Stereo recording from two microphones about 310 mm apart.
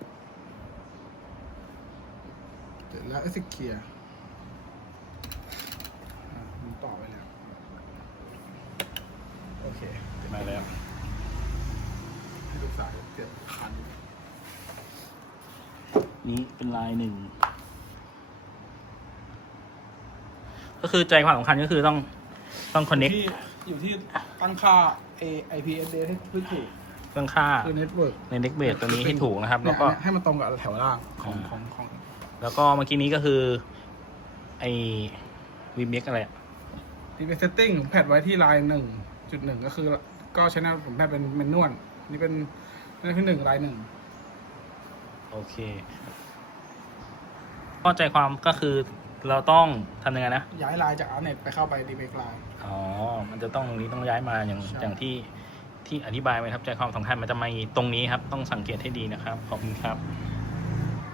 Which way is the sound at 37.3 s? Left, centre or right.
Right.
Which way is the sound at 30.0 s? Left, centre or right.
Right.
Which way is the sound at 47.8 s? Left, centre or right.
Centre.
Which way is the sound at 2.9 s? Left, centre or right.
Right.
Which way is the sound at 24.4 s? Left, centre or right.
Right.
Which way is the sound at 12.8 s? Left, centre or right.
Right.